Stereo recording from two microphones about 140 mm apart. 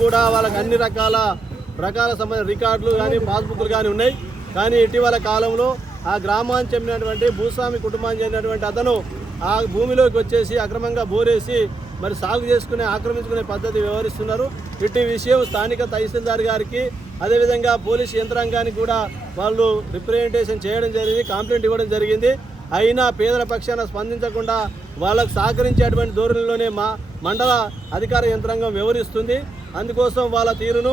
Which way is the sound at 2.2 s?
5° right (ahead or behind).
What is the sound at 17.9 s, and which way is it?
Speech, 50° right (ahead or behind).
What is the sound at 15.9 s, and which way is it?
Speech, 50° right (ahead or behind).